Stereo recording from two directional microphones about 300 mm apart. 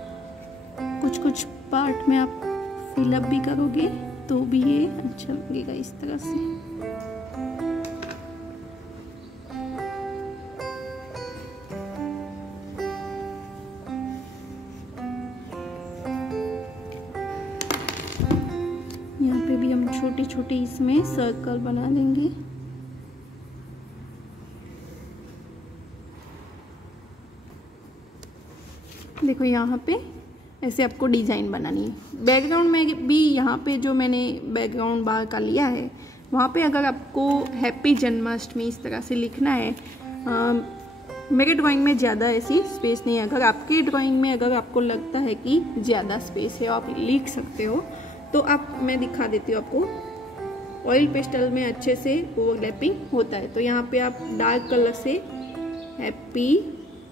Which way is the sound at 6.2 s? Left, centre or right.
Centre.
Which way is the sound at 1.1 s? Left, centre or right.
Left.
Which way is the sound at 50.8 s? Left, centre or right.
Left.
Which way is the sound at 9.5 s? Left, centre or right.
Centre.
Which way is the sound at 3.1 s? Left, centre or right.
Left.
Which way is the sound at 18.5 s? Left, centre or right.
Centre.